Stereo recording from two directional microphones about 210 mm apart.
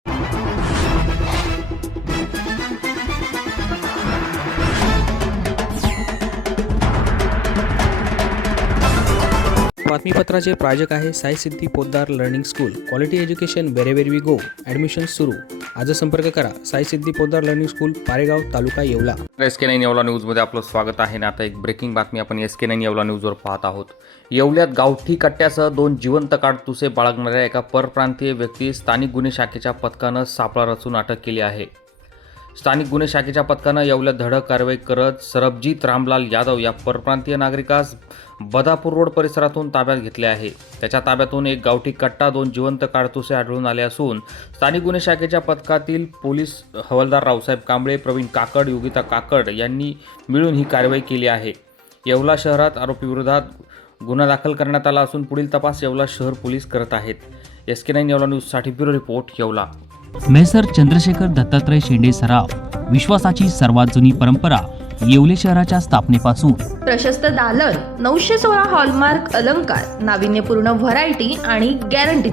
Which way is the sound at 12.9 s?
45° left (ahead or behind).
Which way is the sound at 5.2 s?
Centre (ahead or behind).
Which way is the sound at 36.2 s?
30° left (ahead or behind).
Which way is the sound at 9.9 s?
50° left (ahead or behind).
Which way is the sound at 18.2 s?
55° left (ahead or behind).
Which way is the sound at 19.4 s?
25° left (ahead or behind).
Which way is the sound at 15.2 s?
45° left (ahead or behind).